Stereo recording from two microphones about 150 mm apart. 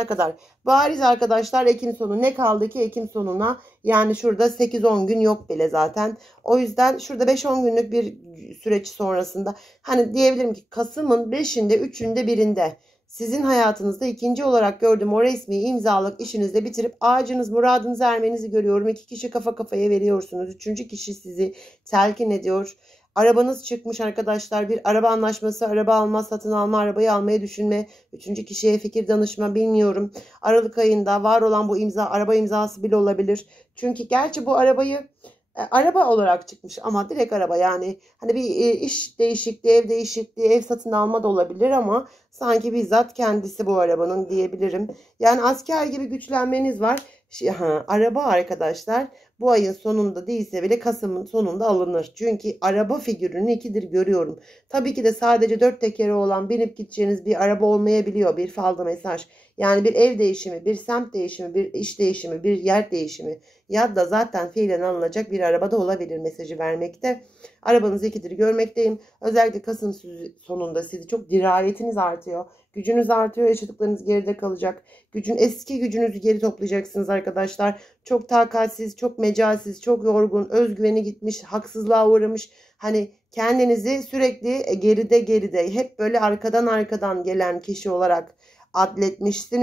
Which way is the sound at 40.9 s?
10° right (ahead or behind).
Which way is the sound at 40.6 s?
30° right (ahead or behind).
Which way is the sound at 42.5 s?
Centre (ahead or behind).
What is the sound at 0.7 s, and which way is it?
Speech, centre (ahead or behind).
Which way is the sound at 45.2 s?
Centre (ahead or behind).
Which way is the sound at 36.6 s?
Centre (ahead or behind).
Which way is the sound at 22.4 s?
Centre (ahead or behind).